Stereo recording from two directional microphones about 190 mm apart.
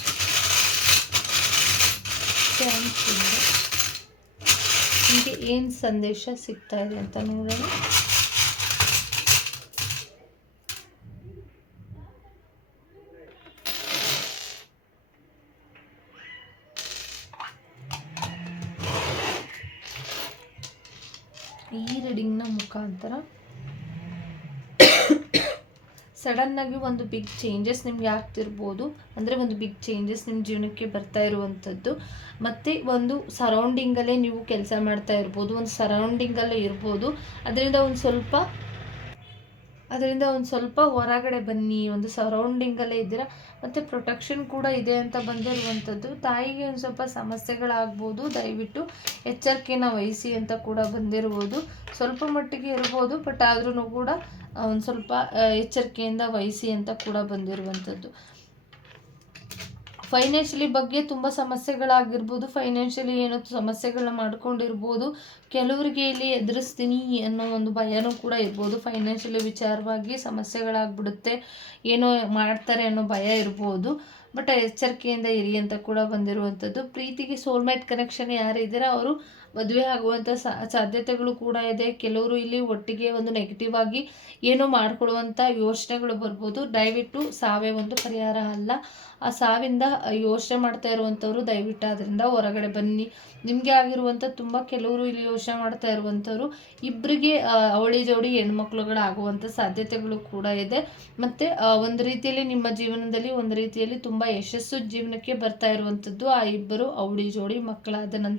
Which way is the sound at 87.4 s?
35° left (ahead or behind).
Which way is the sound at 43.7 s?
30° left (ahead or behind).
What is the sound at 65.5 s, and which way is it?
A woman's voice, 30° left (ahead or behind).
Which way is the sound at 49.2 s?
25° left (ahead or behind).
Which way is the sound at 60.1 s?
30° left (ahead or behind).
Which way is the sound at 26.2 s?
25° left (ahead or behind).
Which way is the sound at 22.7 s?
25° left (ahead or behind).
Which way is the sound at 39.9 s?
35° left (ahead or behind).